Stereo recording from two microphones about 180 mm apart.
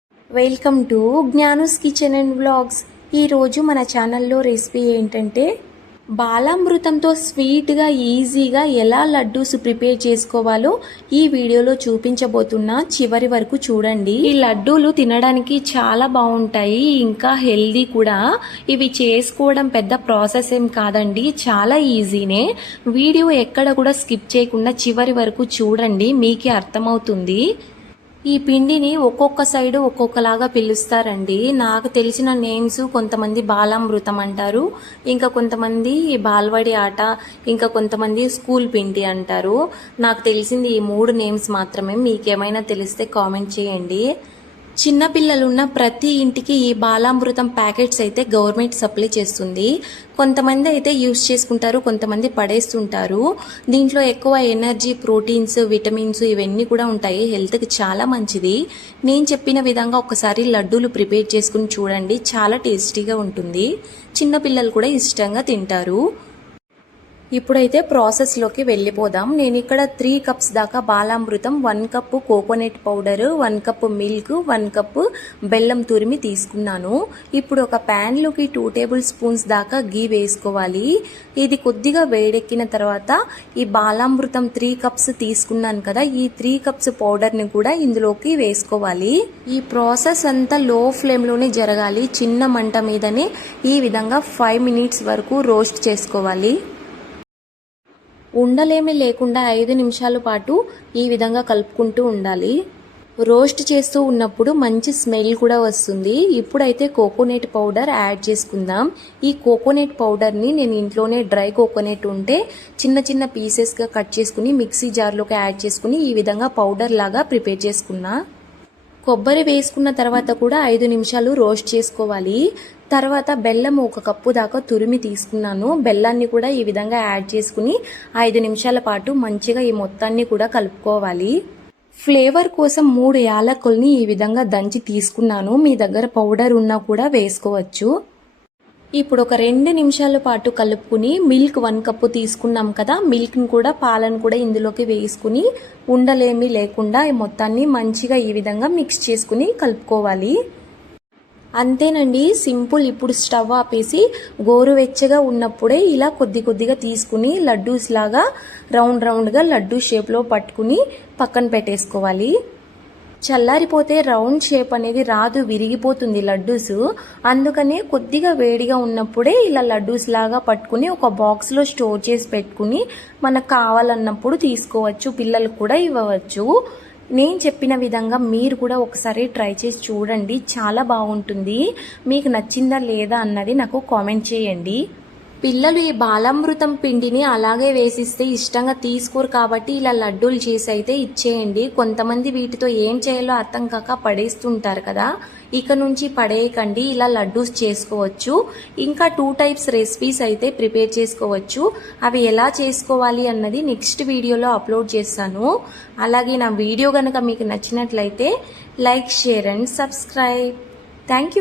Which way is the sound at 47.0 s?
30° left (ahead or behind).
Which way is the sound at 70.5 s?
15° left (ahead or behind).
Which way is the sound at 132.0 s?
25° left (ahead or behind).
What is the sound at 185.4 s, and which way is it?
A woman's voice, 20° left (ahead or behind).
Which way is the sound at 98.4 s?
20° left (ahead or behind).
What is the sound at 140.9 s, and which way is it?
A woman's voice, 25° left (ahead or behind).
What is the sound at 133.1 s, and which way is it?
A woman's voice, 25° left (ahead or behind).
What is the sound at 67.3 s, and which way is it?
A woman's voice, 25° left (ahead or behind).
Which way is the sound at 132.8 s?
10° left (ahead or behind).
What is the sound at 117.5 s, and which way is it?
A woman's voice, 15° left (ahead or behind).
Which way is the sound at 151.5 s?
25° left (ahead or behind).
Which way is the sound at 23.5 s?
25° left (ahead or behind).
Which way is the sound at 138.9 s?
35° left (ahead or behind).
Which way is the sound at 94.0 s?
15° left (ahead or behind).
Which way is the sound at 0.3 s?
25° left (ahead or behind).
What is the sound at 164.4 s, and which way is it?
A woman's voice, 15° left (ahead or behind).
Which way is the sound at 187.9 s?
20° left (ahead or behind).